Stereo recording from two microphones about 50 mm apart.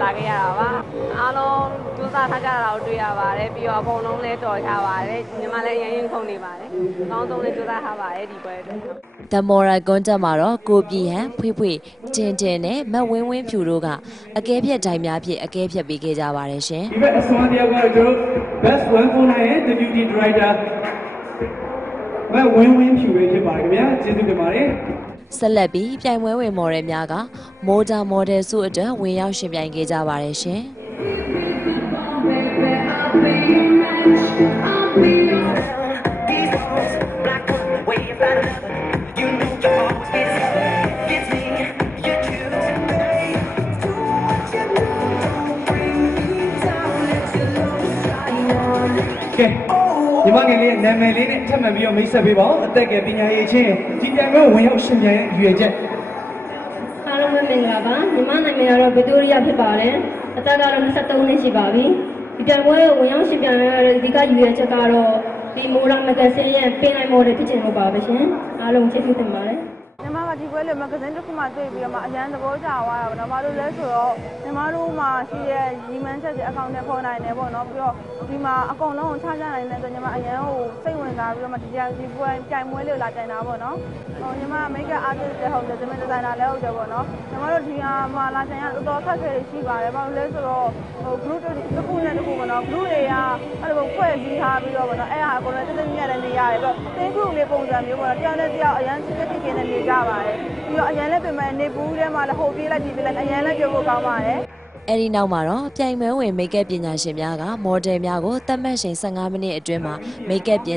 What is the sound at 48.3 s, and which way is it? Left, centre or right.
Music, left.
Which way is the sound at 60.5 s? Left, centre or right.
Left.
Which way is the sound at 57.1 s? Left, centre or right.
Left.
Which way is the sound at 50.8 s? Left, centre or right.
Left.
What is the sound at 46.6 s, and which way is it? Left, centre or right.
Music, centre.